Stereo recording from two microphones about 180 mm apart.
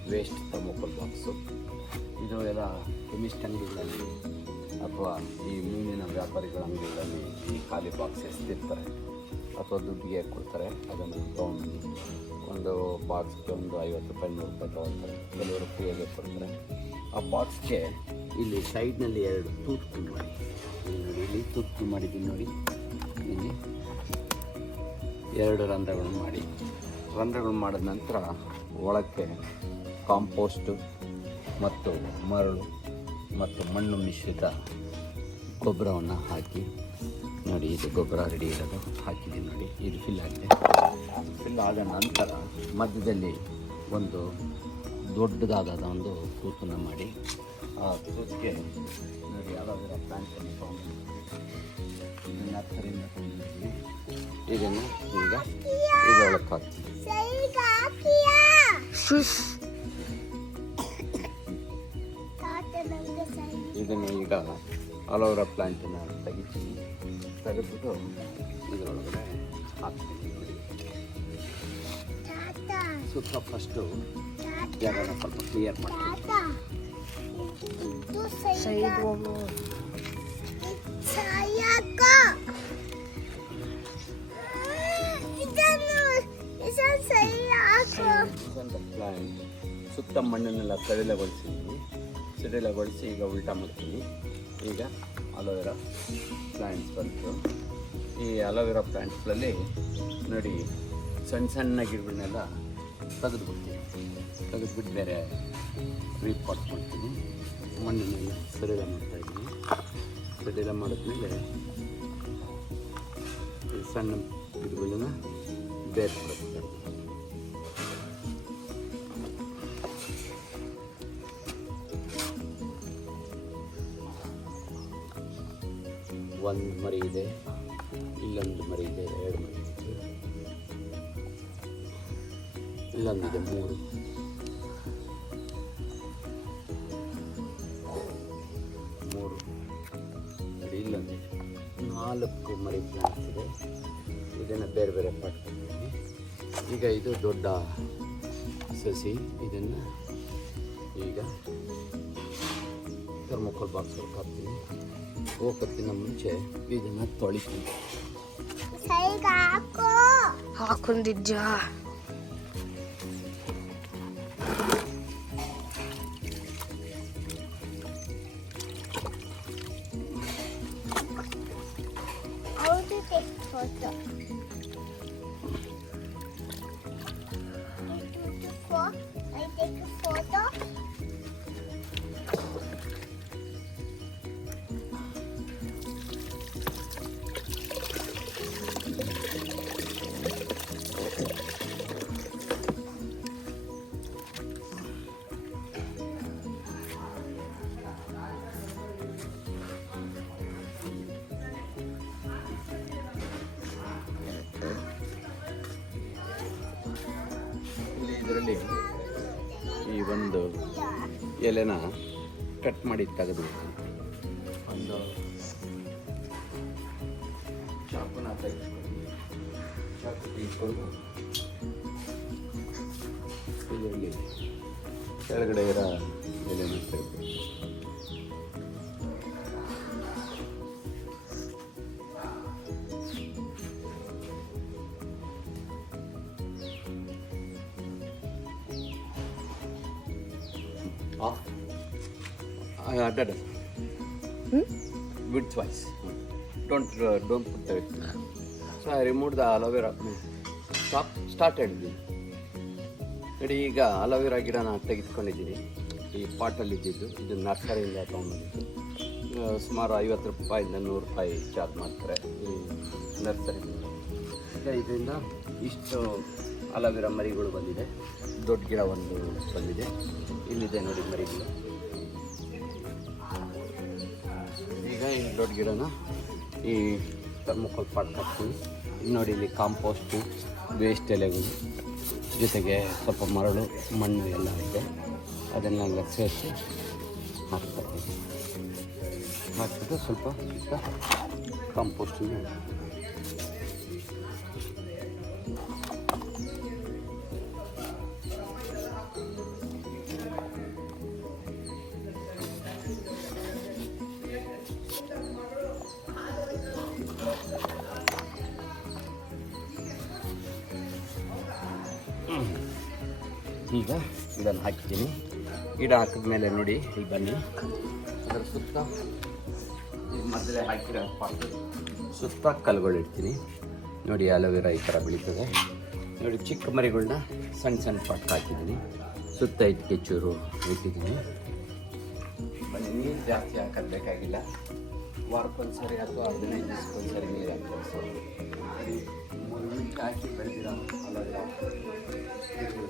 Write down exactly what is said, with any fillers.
Waste thermocol box. ಇದು ಎಲ್ಲ chemist ಅಂಗಡಿಗಳಲ್ಲಿ ಅಥವಾ ಈ ಮೀನಿನ ವ್ಯಾಪಾರಿಗಳ ಅಂಗಡಿಗಳಲ್ಲಿ ಈ ಖಾಲಿ ಬಾಕ್ಸ್ ಎಸ್ತಿರ್ತಾರೆ ಅಥವಾ ದುಡ್ಡಿಗೆ ಕೊಡ್ತಾರೆ. ಅದನ್ನು ತೊಗೊಂಡು ಒಂದು ಬಾಕ್ಸ್ಗೆ ಒಂದು ಐವತ್ತು ರೂಪಾಯಿ ನೂರು ರೂಪಾಯಿ ತೊಗೊಳ್ತಾರೆ, ಕೆಲವರು ಫ್ರೀಯಾಗೆ ಕೊಡ್ತಾರೆ. ಆ ಬಾಕ್ಸ್ಗೆ ಇಲ್ಲಿ ಸೈಡ್ನಲ್ಲಿ ಎರಡು ತೂತು ಮಾಡಿ ಇಲ್ಲಿ ನೋಡಿ, ಇಲ್ಲಿ ತೂತು ಮಾಡಿದ್ದೀನಿ ನೋಡಿ, ಇಲ್ಲಿ ಎರಡು ರಂಧ್ರಗಳು ಮಾಡಿ ರಂಧ್ರಗಳು ಮಾಡಿದ ನಂತರ ಒಳಕ್ಕೆ ಕಾಂಪೋಸ್ಟು ಮತ್ತು ಮರಳು ಮತ್ತು ಮಣ್ಣು ಮಿಶ್ರಿತ ಗೊಬ್ಬರವನ್ನು ಹಾಕಿ ನೋಡಿ, ಇದು ಗೊಬ್ಬರ ರೆಡಿ ಇರೋದು ಹಾಕಿದ್ದೀನಿ ನೋಡಿ. ಇದು ಫಿಲ್ ಆಗಿದೆ. ಫಿಲ್ ಆದ ನಂತರ ಮಧ್ಯದಲ್ಲಿ ಒಂದು ದೊಡ್ಡದಾದ ಒಂದು ತೂತನ್ನು ಮಾಡಿ ಆ ತೂತಿಗೆ ನೋಡಿ ಯಾವ್ದಾದ್ರು ಪ್ಲಾಂಟನ್ನು ತೊಗೊಂಡು ಇದನ್ನು ಹತ್ತರಿಂದ ತೊಗೊಂಡಿದ್ದೀವಿ. ಇದನ್ನು ಈಗ ಇದರೊಳಗೆ ಹಾಕ್ತೀವಿ. ಇದನ್ನು ಈಗ ಅಲೋವೆರಾ ಪ್ಲಾಂಟನ್ನು ತೆಗಿತೀನಿ, ತೆಗೆದ್ಬಿಟ್ಟು ಇದರೊಳಗಡೆ ಹಾಕ್ತೀನಿ ನೋಡಿ. ಸುತ್ತ ಫಸ್ಟು ಜಾಗನ ಸ್ವಲ್ಪ ಕ್ಲಿಯರ್ ಮಾಡ್ತೀನಿ. ಪ್ಲಾಂಟ್ ಸುತ್ತ ಮಣ್ಣನ್ನೆಲ್ಲ ಸಡಿಲಗೊಳಿಸಿದ್ವಿ. ಸಡಿಲಗೊಳಿಸಿ ಈಗ ಉಲ್ಟಾ ಮಾಡ್ತೀನಿ. ಈಗ ಅಲೋವೆರಾ ಪ್ಲ್ಯಾಂಟ್ಸ್ ಬಂತು. ಈ ಅಲೋವೆರಾ ಪ್ಲ್ಯಾಂಟ್ಸ್ಗಳಲ್ಲಿ ನೋಡಿ ಸಣ್ಣ ಸಣ್ಣ ಗಿಡಗಳನ್ನೆಲ್ಲ ತೆಗೆದುಬಿಡ್ತೀನಿ. ತೆಗೆದುಬಿಟ್ಟು ಬೇರೆ ರೀಪಾಟ್ ಮಾಡ್ತೀನಿ. ಮಣ್ಣನ್ನೆಲ್ಲ ಸಡಿಲ ಮಾಡ್ತಾಯಿದ್ದೀನಿ. ಸಡಿಲ ಮಾಡಿದ್ಮೇಲೆ ಈ ಸಣ್ಣ ಗಿಡಗಳನ್ನ ಬೇರ್ಪಡಿಸ್ತೀನಿ. ಒಂದು ಮರಿ ಇದೆ, ಇಲ್ಲೊಂದು ಮರಿ ಇದೆ, ಎರಡು ಮರಿ ಇದೆ, ಇಲ್ಲೊಂದಿದೆ, ಮೂರು. ಮೂರು ನೋಡಿ, ಇಲ್ಲೊಂದಿದೆ, ನಾಲ್ಕು ಮರಿ ಪ್ಲಾಂಟ್ಸ್ ಇದೆ. ಇದನ್ನು ಬೇರೆ ಬೇರೆ ಪಡ್ತೀನಿ. ಈಗ ಇದು ದೊಡ್ಡ ಸಸಿ. ಇದನ್ನು ಈಗ ಥರ್ಮೋಕೋಲ್ ಬಾಕ್ಸ್ ಹಾಕ್ತೀನಿ. ಹೋಗೋಕ್ಕಿಂತ ಮುಂಚೆ ಇದನ್ನು ತೊಳಿತೀನಿ. ಹಾಕೊಂಡಿದ್ದ ಇದರಲ್ಲಿ ಈ ಒಂದು ಎಲೆನ ಕಟ್ ಮಾಡಿ ತೆಗೆದು ಒಂದು ಚಾಕುನ ತೆಗೆದುಕೊಂಡು ಚಾಕು ತೆಗೆದುಕೊಂಡು ಇದರಲ್ಲಿ ಕೆಳಗಡೆ ಇರೋ ಎಲೆನ ತೆಗೆದು ಅಡ್ಡ width wise. Don't uh, don't put the width. So I removed the aloe vera. Stop. Started. ನೋಡಿ ಈಗ ಅಲೋವೆರಾ ಗಿಡನ ತೆಗೆದುಕೊಂಡಿದ್ದೀನಿ. ಈ ಪಾಟಲ್ಲಿ ಇದ್ದಿದ್ದು ಇದು ನರ್ಸರಿಯಿಂದ ತೊಗೊಂಡಿದ್ದು. ಸುಮಾರು ಐವತ್ತು ರೂಪಾಯಿಂದ ನೂರು ರೂಪಾಯಿ ಚಾರ್ಜ್ ಮಾಡ್ತಾರೆ ಈ ನರ್ಸರಿಯಿಂದ. ಈಗ ಇದರಿಂದ ಇಷ್ಟು ಅಲೋವೆರಾ ಮರಿಗಳು ಬಂದಿದೆ. ದೊಡ್ಡ ಗಿಡ ಒಂದು ಬಂದಿದೆ. ಇಲ್ಲಿದೆ ನೋಡಿ ಮರಿಗಳು. ಈಗ ಈ ದೊಡ್ಡ ಗಿಡನ ಈ ಥರ್ಮೋಕೋಲ್ ಪಾಟ್ ಹಾಕ್ತೀನಿ. ನೋಡಿ ಇಲ್ಲಿ ಕಾಂಪೋಸ್ಟು, ವೇಸ್ಟ್ ಎಲೆಗಳು ಜೊತೆಗೆ ಸ್ವಲ್ಪ ಮರಳು, ಮಣ್ಣು ಎಲ್ಲ ಇದೆ. ಅದನ್ನೆಲ್ಲ ಸೇರಿಸಿ ಹಾಕ್ತಾಯಿದ್ದೀನಿ. ಹಾಕಿಬಿಟ್ಟು ಸ್ವಲ್ಪ ಕಾಂಪೋಸ್ಟನ್ನು ಈಗ ಇದನ್ನು ಹಾಕ್ತೀನಿ. ಗಿಡ ಹಾಕಿದ್ಮೇಲೆ ನೋಡಿ ಈಗ ಬನ್ನಿ ಅದರ ಸುತ್ತ ಈಗ ಮೊದಲೇ ಹಾಕಿರೋ ಪಾಟು ಸುತ್ತ ಕಲ್ಲುಗಳಿಡ್ತೀನಿ. ನೋಡಿ ಅಲೋವೆರಾ ಈ ಥರ ಬೆಳೀತದೆ. ನೋಡಿ ಚಿಕ್ಕ ಮರಿಗಳನ್ನ ಸಣ್ಣ ಸಣ್ಣ ಪಾಟ್ ಹಾಕಿದ್ದೀನಿ. ಸುತ್ತ ಇದಕ್ಕೆ ಚೂರು ಇಟ್ಟಿದ್ದೀನಿ. ಬನ್ನಿ, ನೀರು ಜಾಸ್ತಿ ಹಾಕೋದ್ಬೇಕಾಗಿಲ್ಲ. ವಾರಕ್ಕೊಂದು ಸರಿ ಅಥವಾ ಹದಿನೈದು ದಿವಸಕ್ಕೊಂದು ಸರಿ ನೀರು ಹಾಕ್ತಾರೆ. ಸರಿ ಮೂರು ಮಿನಿಟ್ ಹಾಕಿ ಬೆಳೆದಿರೋ ಅಲೋವೆರಾ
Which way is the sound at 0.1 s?
Centre (ahead or behind).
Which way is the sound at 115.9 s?
Centre (ahead or behind).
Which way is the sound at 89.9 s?
Centre (ahead or behind).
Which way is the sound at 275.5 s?
30° left (ahead or behind).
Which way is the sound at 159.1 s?
Centre (ahead or behind).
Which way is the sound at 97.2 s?
Centre (ahead or behind).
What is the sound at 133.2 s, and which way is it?
Speech, centre (ahead or behind).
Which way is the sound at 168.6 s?
Centre (ahead or behind).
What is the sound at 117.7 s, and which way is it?
Music, centre (ahead or behind).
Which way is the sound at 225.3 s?
Centre (ahead or behind).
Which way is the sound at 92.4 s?
5° left (ahead or behind).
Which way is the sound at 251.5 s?
5° left (ahead or behind).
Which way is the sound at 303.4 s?
Centre (ahead or behind).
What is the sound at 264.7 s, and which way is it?
Speech, 5° left (ahead or behind).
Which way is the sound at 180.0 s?
Centre (ahead or behind).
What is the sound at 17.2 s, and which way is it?
Speech, 5° left (ahead or behind).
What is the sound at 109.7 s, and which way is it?
Music, centre (ahead or behind).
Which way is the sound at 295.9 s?
Centre (ahead or behind).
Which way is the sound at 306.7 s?
Centre (ahead or behind).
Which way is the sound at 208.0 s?
5° left (ahead or behind).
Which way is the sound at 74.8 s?
Centre (ahead or behind).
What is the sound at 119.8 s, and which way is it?
Music, centre (ahead or behind).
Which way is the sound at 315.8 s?
35° left (ahead or behind).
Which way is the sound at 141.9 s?
Centre (ahead or behind).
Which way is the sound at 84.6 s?
Centre (ahead or behind).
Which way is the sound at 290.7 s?
Centre (ahead or behind).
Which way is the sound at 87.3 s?
75° left (ahead or behind).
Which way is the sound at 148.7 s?
Centre (ahead or behind).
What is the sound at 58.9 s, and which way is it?
A child's voice, 15° left (ahead or behind).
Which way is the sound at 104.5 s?
Centre (ahead or behind).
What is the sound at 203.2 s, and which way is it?
Music, centre (ahead or behind).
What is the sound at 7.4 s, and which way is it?
Speech, 5° left (ahead or behind).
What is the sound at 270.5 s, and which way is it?
Speech, 5° left (ahead or behind).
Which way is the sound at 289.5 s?
Centre (ahead or behind).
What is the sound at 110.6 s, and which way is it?
Speech, centre (ahead or behind).